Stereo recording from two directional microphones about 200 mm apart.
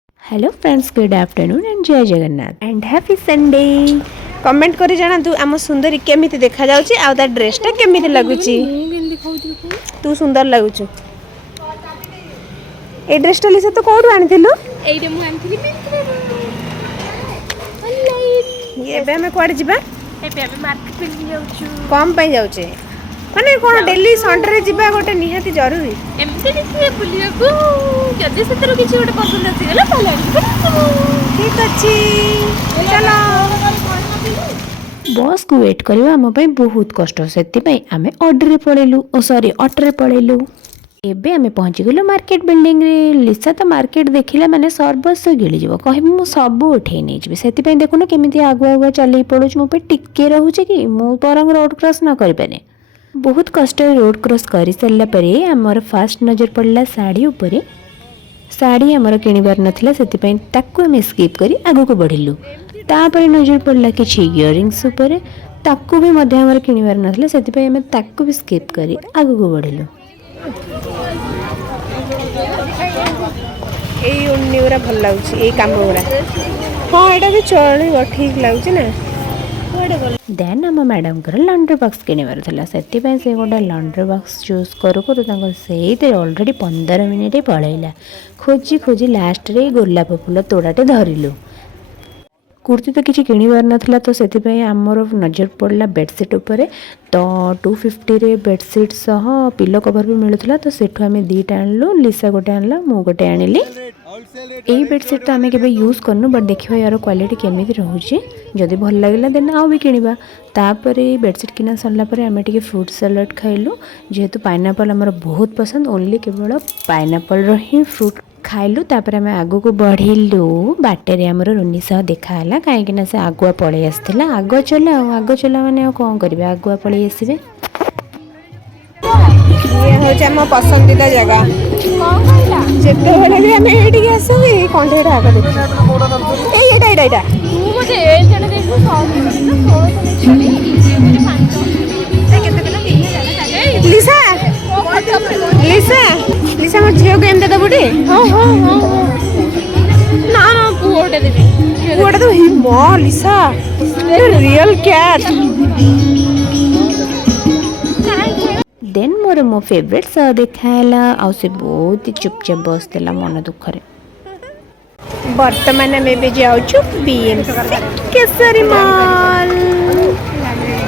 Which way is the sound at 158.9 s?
40° left (ahead or behind).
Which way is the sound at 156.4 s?
10° right (ahead or behind).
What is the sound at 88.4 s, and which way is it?
Speech, 35° left (ahead or behind).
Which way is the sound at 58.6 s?
45° left (ahead or behind).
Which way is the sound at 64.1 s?
45° left (ahead or behind).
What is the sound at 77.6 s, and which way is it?
Speech, 45° right (ahead or behind).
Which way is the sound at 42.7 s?
45° left (ahead or behind).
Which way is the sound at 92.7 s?
40° left (ahead or behind).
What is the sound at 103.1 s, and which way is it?
Speech, 45° left (ahead or behind).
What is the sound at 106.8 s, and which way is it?
A woman's voice, 45° left (ahead or behind).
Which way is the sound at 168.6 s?
25° left (ahead or behind).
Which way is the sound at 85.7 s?
45° left (ahead or behind).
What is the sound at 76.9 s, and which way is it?
Speech, 25° right (ahead or behind).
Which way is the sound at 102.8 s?
30° left (ahead or behind).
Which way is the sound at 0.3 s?
45° left (ahead or behind).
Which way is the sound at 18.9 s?
5° right (ahead or behind).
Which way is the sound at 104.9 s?
40° left (ahead or behind).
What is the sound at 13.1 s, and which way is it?
Speech, 15° right (ahead or behind).